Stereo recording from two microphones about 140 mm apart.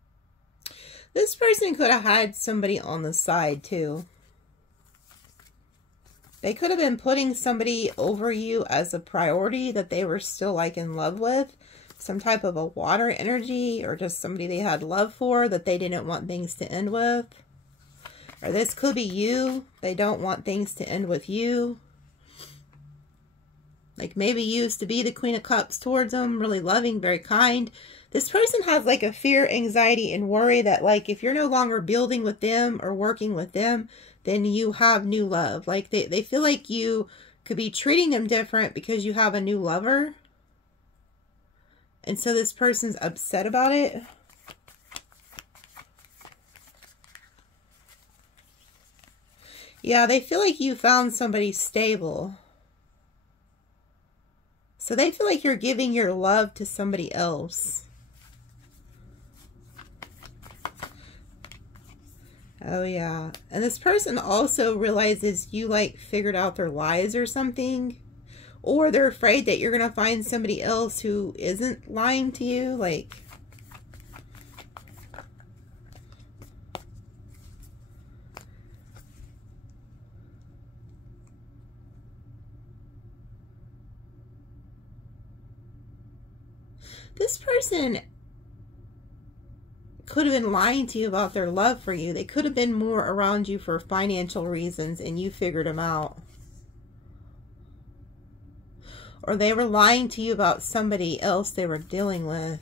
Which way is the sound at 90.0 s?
45° left (ahead or behind).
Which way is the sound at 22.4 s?
45° left (ahead or behind).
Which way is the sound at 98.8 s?
40° left (ahead or behind).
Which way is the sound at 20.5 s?
45° left (ahead or behind).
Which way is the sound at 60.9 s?
45° left (ahead or behind).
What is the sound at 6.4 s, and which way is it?
Speech, 45° left (ahead or behind).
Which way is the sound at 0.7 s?
45° left (ahead or behind).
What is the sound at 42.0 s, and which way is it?
Speech, 40° left (ahead or behind).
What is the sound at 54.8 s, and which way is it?
Speech, 45° left (ahead or behind).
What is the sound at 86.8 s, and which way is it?
A woman's voice, 45° left (ahead or behind).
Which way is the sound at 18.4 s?
45° left (ahead or behind).